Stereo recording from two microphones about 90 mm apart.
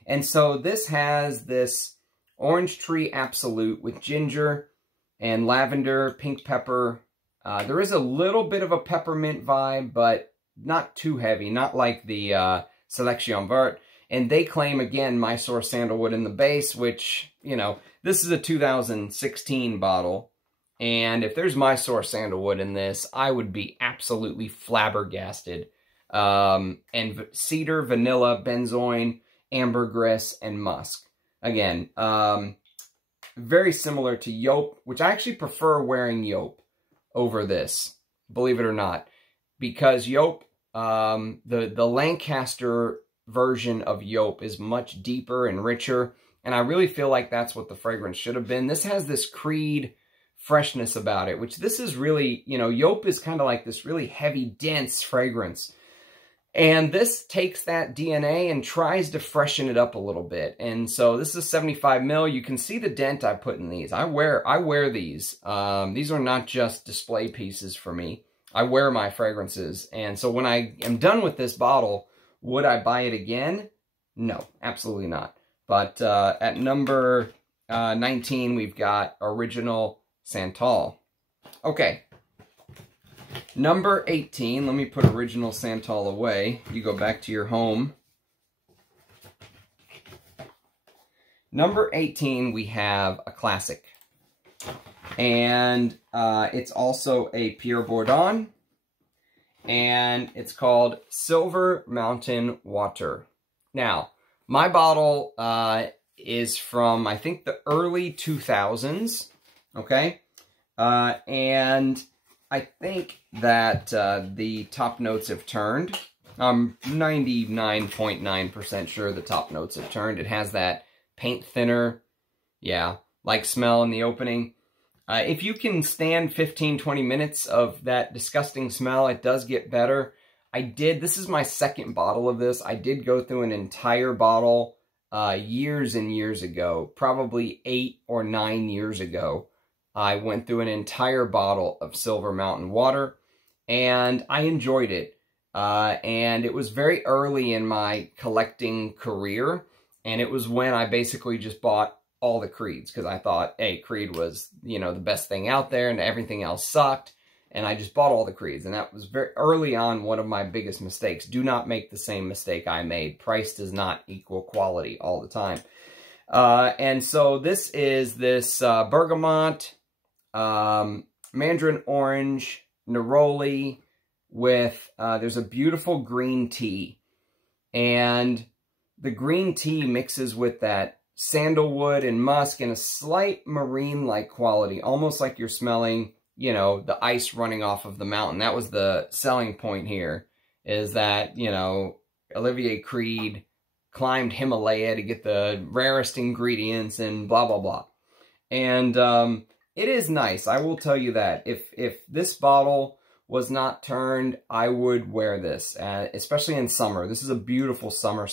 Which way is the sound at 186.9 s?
5° right (ahead or behind).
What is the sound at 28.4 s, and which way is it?
Speech, 25° right (ahead or behind).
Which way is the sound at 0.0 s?
35° right (ahead or behind).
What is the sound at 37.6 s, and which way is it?
Speech, centre (ahead or behind).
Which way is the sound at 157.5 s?
20° right (ahead or behind).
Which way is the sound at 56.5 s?
25° right (ahead or behind).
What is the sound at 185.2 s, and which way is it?
Speech, 35° right (ahead or behind).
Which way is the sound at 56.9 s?
5° right (ahead or behind).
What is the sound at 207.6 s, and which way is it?
Speech, 20° right (ahead or behind).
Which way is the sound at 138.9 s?
20° right (ahead or behind).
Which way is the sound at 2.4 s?
25° right (ahead or behind).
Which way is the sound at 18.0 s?
Centre (ahead or behind).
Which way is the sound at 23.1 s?
5° left (ahead or behind).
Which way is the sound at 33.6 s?
30° right (ahead or behind).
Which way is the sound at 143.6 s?
25° right (ahead or behind).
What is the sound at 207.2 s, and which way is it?
Speech, 35° right (ahead or behind).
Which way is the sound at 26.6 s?
10° left (ahead or behind).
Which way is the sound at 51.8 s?
15° right (ahead or behind).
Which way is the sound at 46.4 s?
5° left (ahead or behind).